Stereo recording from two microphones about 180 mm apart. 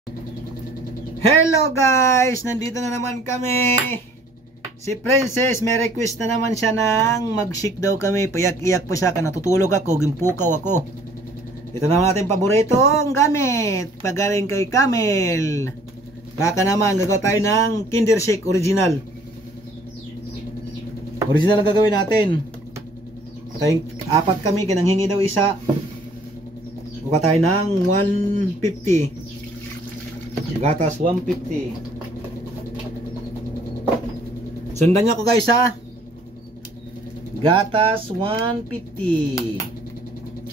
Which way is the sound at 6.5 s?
15° left (ahead or behind).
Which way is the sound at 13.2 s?
15° left (ahead or behind).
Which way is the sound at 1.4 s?
15° left (ahead or behind).